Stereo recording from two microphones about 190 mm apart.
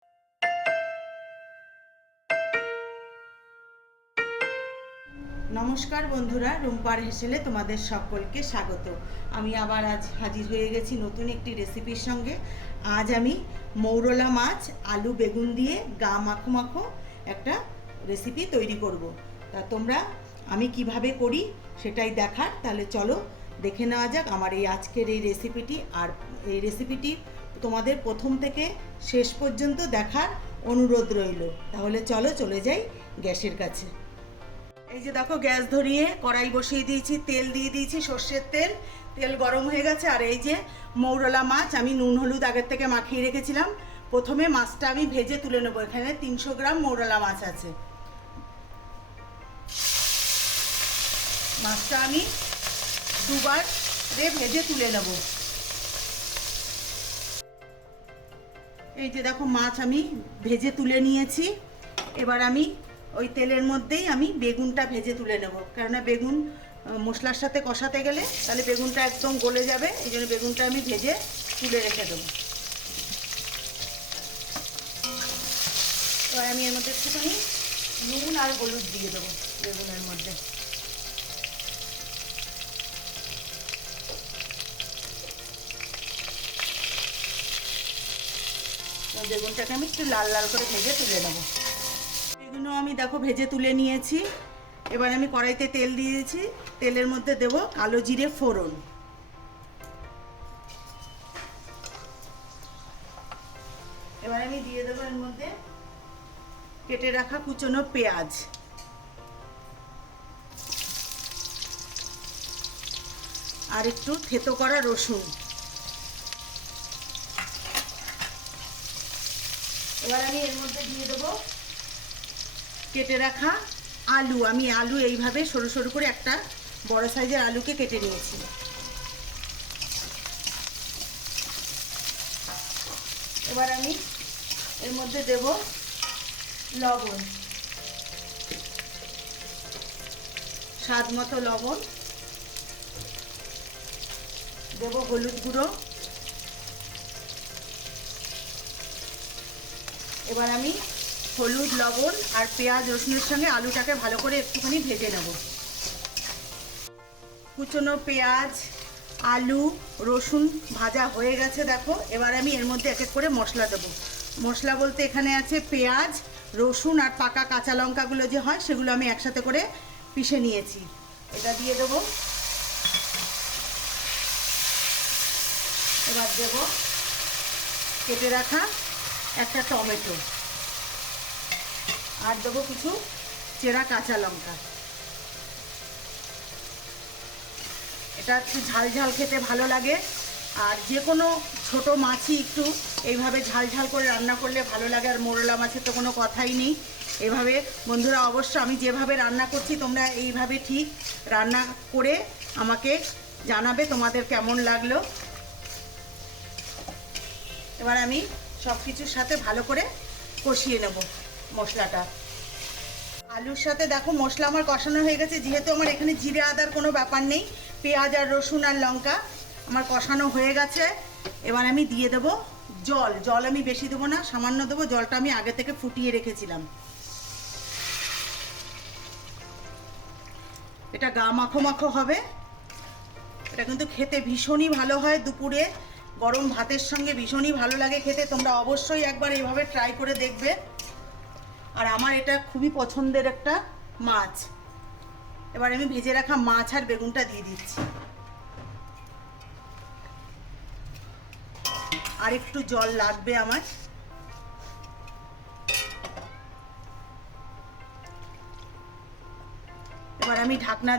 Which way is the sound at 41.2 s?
65° right (ahead or behind).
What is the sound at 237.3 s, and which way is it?
Speech, 65° right (ahead or behind).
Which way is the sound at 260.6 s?
65° right (ahead or behind).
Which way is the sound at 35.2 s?
65° right (ahead or behind).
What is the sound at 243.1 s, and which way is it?
A woman's voice, 10° right (ahead or behind).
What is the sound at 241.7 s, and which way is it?
Speech, 65° right (ahead or behind).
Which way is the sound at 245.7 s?
60° right (ahead or behind).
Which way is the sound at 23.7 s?
55° left (ahead or behind).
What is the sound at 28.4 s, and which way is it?
A woman's voice, 55° left (ahead or behind).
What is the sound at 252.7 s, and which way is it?
Speech, 65° right (ahead or behind).